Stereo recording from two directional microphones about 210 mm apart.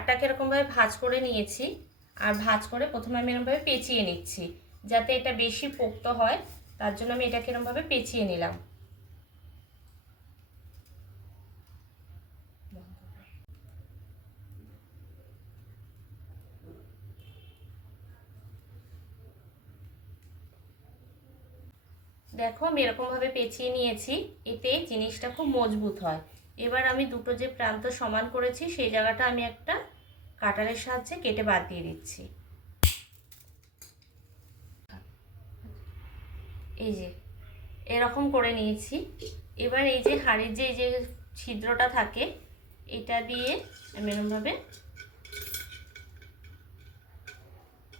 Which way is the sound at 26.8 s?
35° left (ahead or behind).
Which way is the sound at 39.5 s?
35° left (ahead or behind).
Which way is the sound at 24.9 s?
40° left (ahead or behind).